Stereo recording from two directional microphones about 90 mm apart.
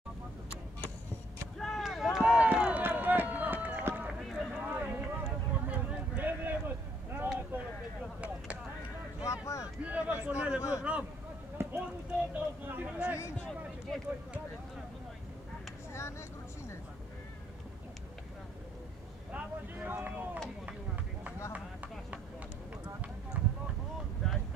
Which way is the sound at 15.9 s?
30° left (ahead or behind).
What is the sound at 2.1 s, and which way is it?
Run, 10° right (ahead or behind).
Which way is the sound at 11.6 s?
30° right (ahead or behind).